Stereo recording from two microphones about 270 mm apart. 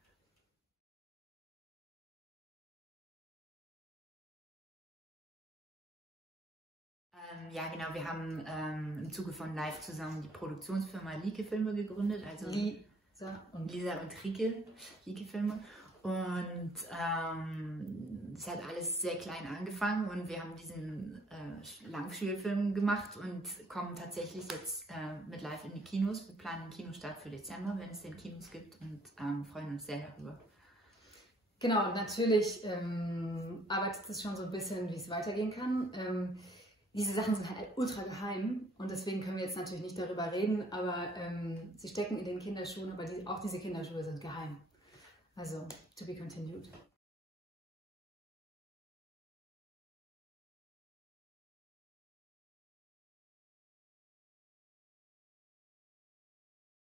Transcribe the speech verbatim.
Ähm, ja, genau. Wir haben ähm, im Zuge von Live zusammen die Produktionsfirma Lieke Filme gegründet. Also Lisa und, Lisa und Rike, Lieke Filme. Und ähm, es hat alles sehr klein angefangen und wir haben diesen äh, Langspielfilm gemacht und kommen tatsächlich jetzt äh, mit Live in die Kinos. Wir planen einen Kinostart für Dezember, wenn es den Kinos gibt, und ähm, freuen uns sehr darüber. Genau, und natürlich ähm, arbeitet es schon so ein bisschen, wie es weitergehen kann. Ähm, diese Sachen sind halt ultra geheim und deswegen können wir jetzt natürlich nicht darüber reden, aber ähm, sie stecken in den Kinderschuhen, aber die, auch diese Kinderschuhe sind geheim. Also, to be continued.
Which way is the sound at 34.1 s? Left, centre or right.
Centre.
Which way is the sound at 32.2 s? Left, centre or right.
Centre.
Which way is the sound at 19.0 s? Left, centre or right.
Centre.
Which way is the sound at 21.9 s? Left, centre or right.
Centre.